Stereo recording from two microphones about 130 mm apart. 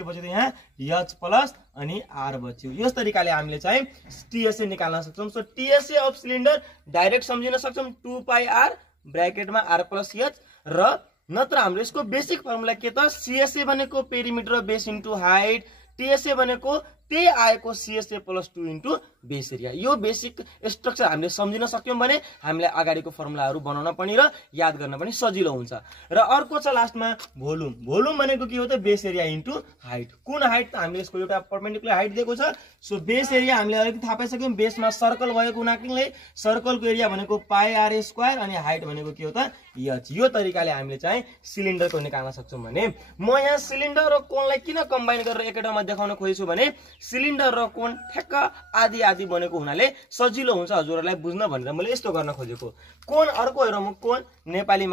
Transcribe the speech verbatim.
बच्यो यहाँ H plus अनि R बच्यो। Yes तरिकाले हामीले चाहिँ टीएसए निकाल्न सक्छौं। सो टीएसए अफ सिलिन्डर डाइरेक्ट सम्झिन सक्छौं to pi are ब्रैकेटमा R plus H र नत्र हाम्रो यसको बेसिक फर्मुला के त सीएसए भनेको perimeter base into height, TSA भनेको त्यही आएको CSA plus two into base area. यो बेसिक स्ट्रक्चर हामीले सम्झिन सक्यौं भने हामीलाई अगाडिको फर्मुलाहरु बनाउन पनि र याद गर्न पनि सजिलो हुन्छ। र अर्को छ लास्टमा भोल्युम। भोल्युम भनेको के हो त बेस एरिया इन्टु हाइट। कुन हाइट त हामीले यसको एउटा परपेन्डिकुलर हाइट दिएको छ। सो बेस एरिया हामीले अलिकति थाहा पाइसक्यौं। बेसमा सर्कल भएको हुनाले सर्कलको एरिया भनेको पाई आर स्क्वायर अनि हाइट भनेको के हो त h। यो तरिकाले हामीले चाहिँ सिलिन्डरको निकाल्न सक्छौं भने म यहाँ सिलिन्डर र कोणलाई किन कम्बाइन गरेर एकै ठाउँमा देखाउन खोजेछु भने सिलिन्डर र कोण ठ्याक्क आदि आदि बनेको हुनाले सजिलो हुन्छ हजुरहरुलाई बुझ्न भनेर मैले यस्तो गर्न खोजेको। कोण अर्को हेरौं, कोण नेपालीमा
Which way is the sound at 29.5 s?
25° left (ahead or behind).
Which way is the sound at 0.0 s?
25° left (ahead or behind).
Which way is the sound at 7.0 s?
40° left (ahead or behind).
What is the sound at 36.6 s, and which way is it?
Speech, 30° left (ahead or behind).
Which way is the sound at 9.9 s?
35° left (ahead or behind).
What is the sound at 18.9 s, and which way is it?
Speech, 35° left (ahead or behind).